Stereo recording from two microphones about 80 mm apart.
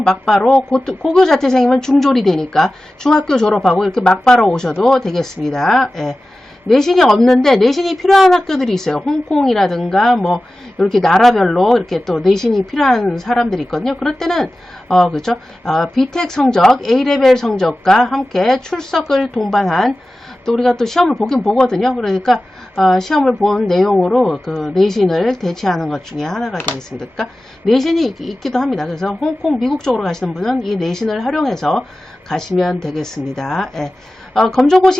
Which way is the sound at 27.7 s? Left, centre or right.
Centre.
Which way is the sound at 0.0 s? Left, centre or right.
Centre.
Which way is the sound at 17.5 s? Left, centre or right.
Centre.